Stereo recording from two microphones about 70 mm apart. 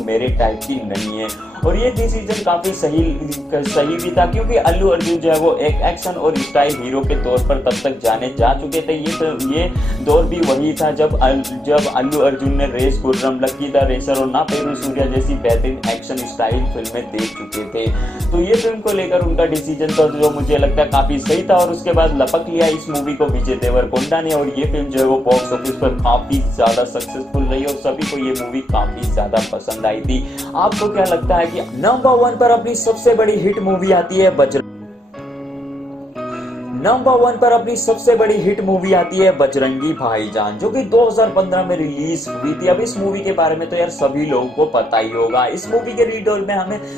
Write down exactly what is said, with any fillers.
मेरे टाइप की नहीं है। और ये डिसीजन काफी सही सही भी था, क्योंकि अल्लू अर्जुन जो है वो एक एक्शन और स्टाइल हीरो के तौर पर तब तक जाने जा चुके थे। ये तो ये दौर भी वही था जब जब अल्लू अर्जुन ने race, Gurram, lucky the racer और ना पेरू सूर्या जैसी बेहतरीन एक्शन स्टाइल फिल्में देख चुके थे। तो ये फिल्म को लेकर उनका डिसीजन था जो मुझे लगता है काफी सही था। और उसके बाद लपक लिया इस मूवी को विजय देवरकोंडा ने, और ये फिल्म जो है वो बॉक्स ऑफिस पर काफी ज्यादा सक्सेसफुल रही और सभी को ये मूवी काफी ज्यादा पसंद आई थी। आपको क्या लगता है कि नंबर वन पर अपनी सबसे बड़ी हिट मूवी आती है बजरंग नंबर वन पर अपनी सबसे बड़ी हिट मूवी आती है बजरंगी भाईजान, जो कि दो हज़ार पंद्रह में रिलीज हुई थी। अब इस मूवी के बारे में तो यार सभी लोगों को पता ही होगा। इस मूवी के लीड रोल में हमें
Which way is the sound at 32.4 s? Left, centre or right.
Left.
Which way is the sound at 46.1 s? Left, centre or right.
Left.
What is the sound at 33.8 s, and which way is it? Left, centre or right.
Speech, left.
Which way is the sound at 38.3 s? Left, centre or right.
Left.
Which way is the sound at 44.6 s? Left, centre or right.
Left.